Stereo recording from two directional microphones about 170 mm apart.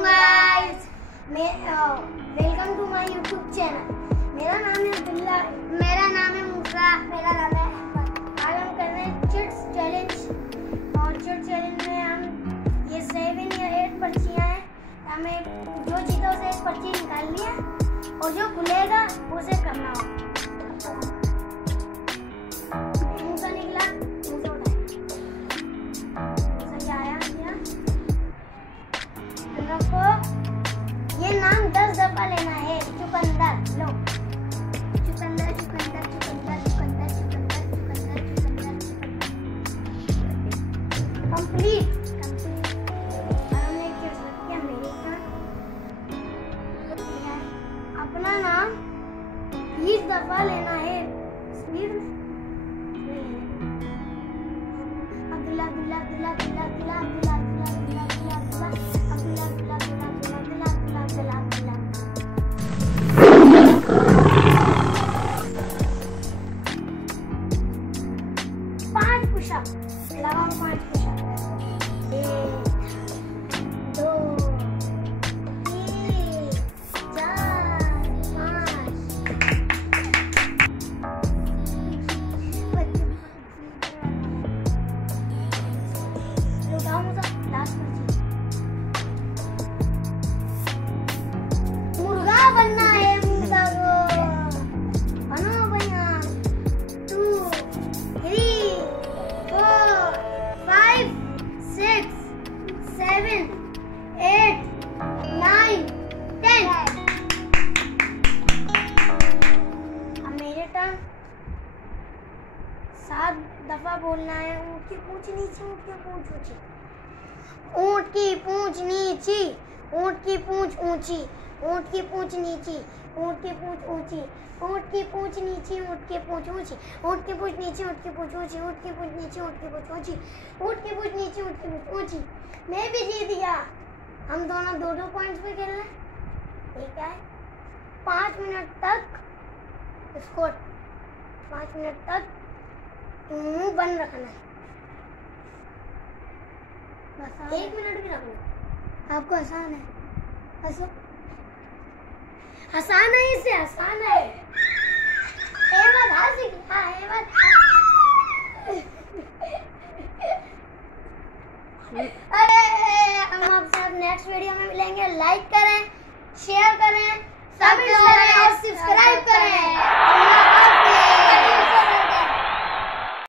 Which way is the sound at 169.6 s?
Centre (ahead or behind).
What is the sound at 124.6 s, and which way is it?
A child's voice, 5° right (ahead or behind).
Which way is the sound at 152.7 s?
85° left.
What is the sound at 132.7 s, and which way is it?
A child's voice, 15° left (ahead or behind).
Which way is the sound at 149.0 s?
50° left (ahead or behind).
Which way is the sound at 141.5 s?
10° left (ahead or behind).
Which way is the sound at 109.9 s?
Centre (ahead or behind).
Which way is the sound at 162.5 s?
15° left (ahead or behind).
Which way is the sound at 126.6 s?
10° left (ahead or behind).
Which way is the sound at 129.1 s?
15° left (ahead or behind).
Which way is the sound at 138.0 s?
10° left (ahead or behind).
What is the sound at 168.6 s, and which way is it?
Child singing, 25° left (ahead or behind).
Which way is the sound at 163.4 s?
35° left (ahead or behind).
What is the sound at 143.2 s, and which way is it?
A child's voice, 15° left (ahead or behind).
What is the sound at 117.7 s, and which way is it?
A child's voice, 5° left (ahead or behind).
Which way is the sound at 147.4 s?
30° left (ahead or behind).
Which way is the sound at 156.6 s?
20° left (ahead or behind).